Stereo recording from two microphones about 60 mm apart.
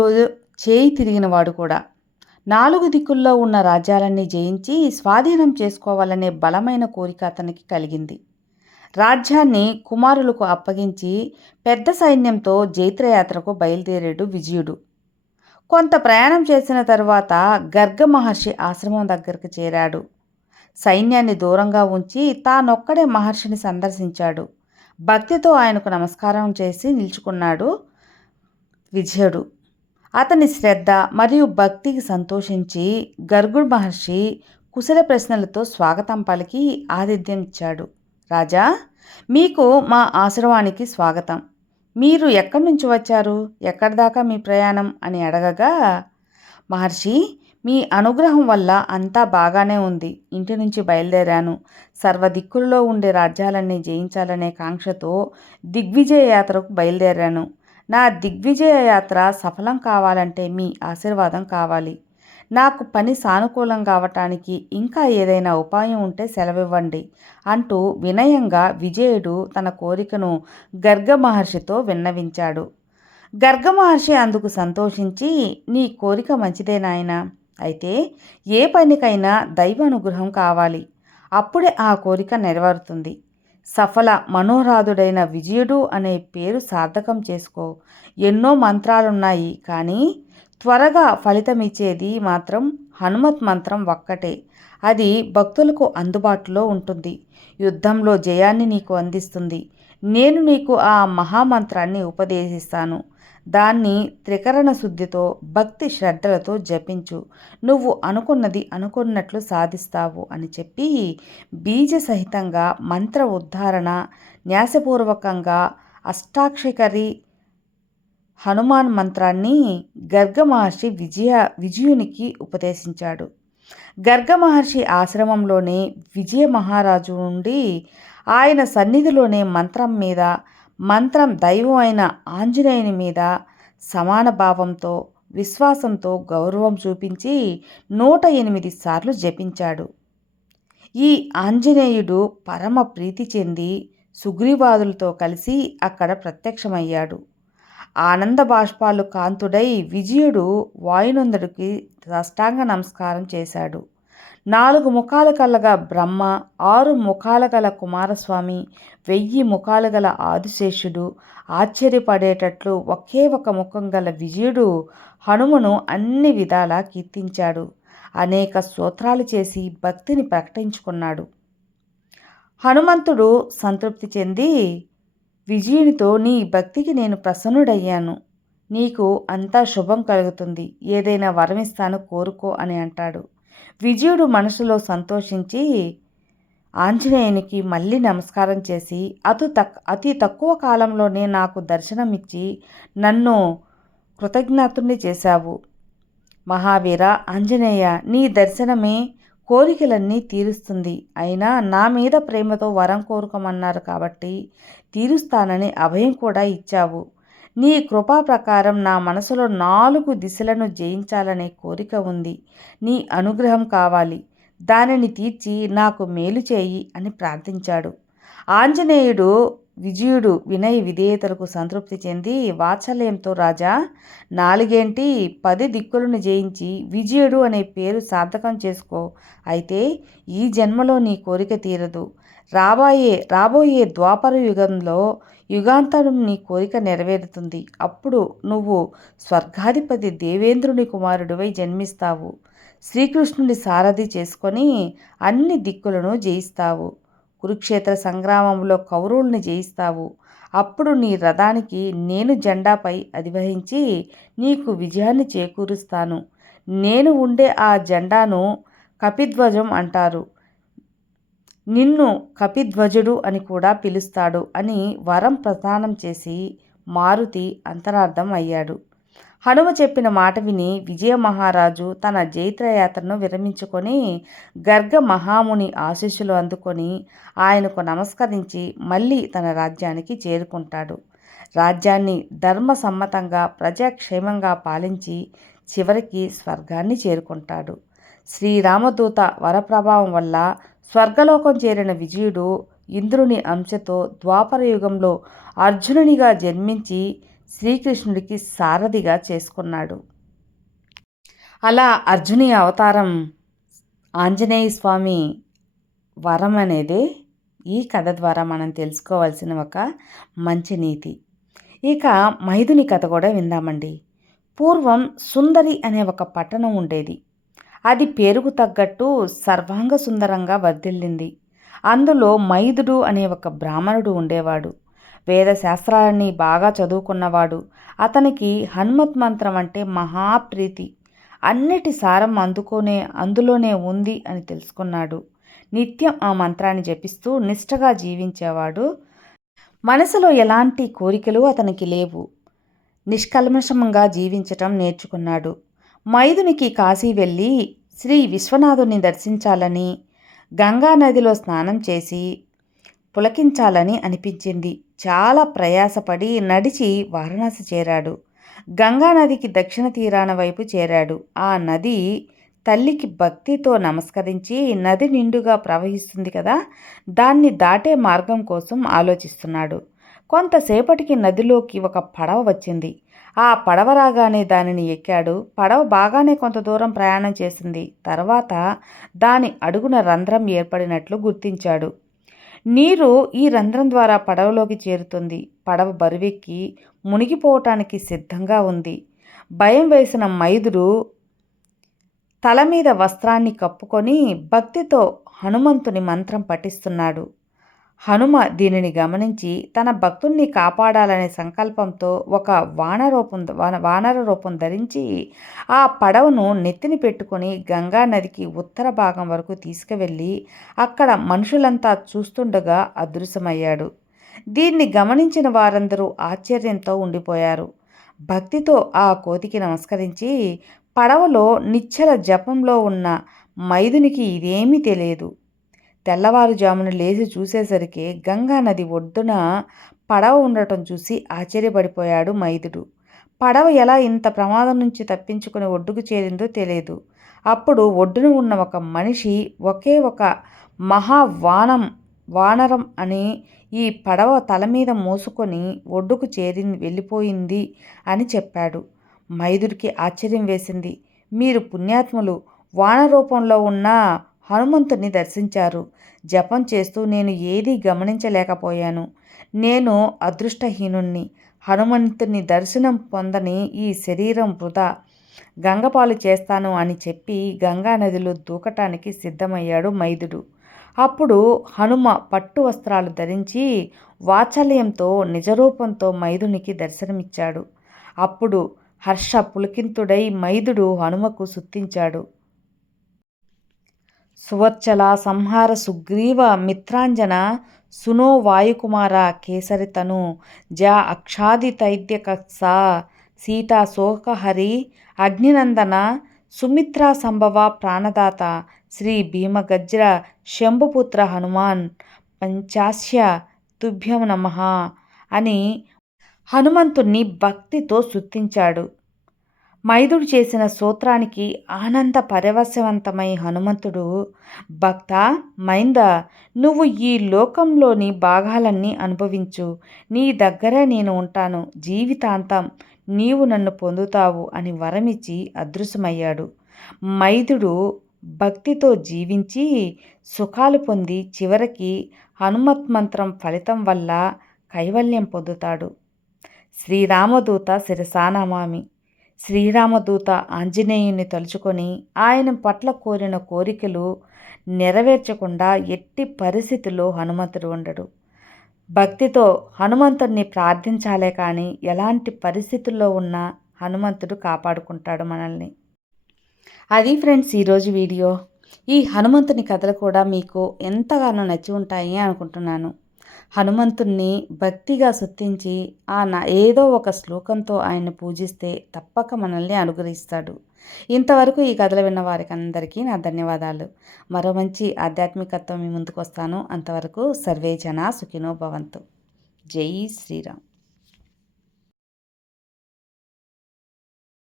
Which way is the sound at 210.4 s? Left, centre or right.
Left.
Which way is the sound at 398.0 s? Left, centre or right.
Left.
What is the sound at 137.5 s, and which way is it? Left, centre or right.
A woman's voice, left.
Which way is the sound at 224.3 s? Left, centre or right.
Left.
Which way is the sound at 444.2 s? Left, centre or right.
Left.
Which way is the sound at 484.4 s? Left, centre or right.
Left.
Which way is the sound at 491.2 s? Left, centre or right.
Centre.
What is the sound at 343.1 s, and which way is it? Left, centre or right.
A woman's voice, left.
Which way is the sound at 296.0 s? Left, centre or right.
Left.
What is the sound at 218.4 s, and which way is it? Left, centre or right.
A woman's voice, left.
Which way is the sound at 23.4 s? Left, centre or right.
Left.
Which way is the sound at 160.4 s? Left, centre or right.
Left.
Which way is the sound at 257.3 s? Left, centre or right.
Left.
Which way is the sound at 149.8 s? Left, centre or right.
Left.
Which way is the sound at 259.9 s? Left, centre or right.
Left.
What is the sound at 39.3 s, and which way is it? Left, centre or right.
A woman's voice, left.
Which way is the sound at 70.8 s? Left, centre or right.
Left.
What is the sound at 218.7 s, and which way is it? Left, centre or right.
A woman's voice, left.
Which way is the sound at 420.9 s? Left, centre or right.
Left.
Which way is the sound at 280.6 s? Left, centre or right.
Left.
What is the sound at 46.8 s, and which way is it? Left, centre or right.
Speech, left.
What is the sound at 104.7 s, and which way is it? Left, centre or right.
A woman's voice, left.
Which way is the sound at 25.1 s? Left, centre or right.
Left.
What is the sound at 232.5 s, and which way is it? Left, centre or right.
Speech, left.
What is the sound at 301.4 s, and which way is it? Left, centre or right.
A woman's voice, left.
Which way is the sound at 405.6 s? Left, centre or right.
Left.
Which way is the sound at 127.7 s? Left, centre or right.
Left.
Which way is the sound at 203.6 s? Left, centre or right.
Left.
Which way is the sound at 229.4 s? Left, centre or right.
Left.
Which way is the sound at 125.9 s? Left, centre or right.
Left.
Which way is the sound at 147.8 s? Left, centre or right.
Left.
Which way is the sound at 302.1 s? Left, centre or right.
Left.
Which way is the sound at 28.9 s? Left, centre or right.
Left.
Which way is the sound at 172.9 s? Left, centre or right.
Left.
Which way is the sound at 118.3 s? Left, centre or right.
Left.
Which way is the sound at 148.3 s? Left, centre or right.
Left.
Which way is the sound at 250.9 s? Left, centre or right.
Left.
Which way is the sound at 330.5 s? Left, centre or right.
Left.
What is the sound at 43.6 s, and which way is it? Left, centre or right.
A woman's voice, left.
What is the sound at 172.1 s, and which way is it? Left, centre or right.
Whispering, left.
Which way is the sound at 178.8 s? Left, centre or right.
Left.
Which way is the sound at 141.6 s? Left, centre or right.
Left.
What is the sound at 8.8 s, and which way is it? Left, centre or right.
A woman's voice, left.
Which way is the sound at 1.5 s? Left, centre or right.
Left.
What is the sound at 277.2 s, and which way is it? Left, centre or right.
Speech, left.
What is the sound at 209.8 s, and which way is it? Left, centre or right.
Speech, left.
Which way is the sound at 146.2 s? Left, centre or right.
Left.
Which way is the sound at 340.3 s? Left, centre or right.
Left.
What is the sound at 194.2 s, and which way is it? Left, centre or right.
A woman's voice, left.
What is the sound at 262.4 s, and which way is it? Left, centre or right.
A woman's voice, left.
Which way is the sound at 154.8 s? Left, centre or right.
Left.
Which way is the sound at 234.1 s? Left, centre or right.
Left.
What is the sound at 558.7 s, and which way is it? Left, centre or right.
Speech, left.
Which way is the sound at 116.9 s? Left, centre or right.
Left.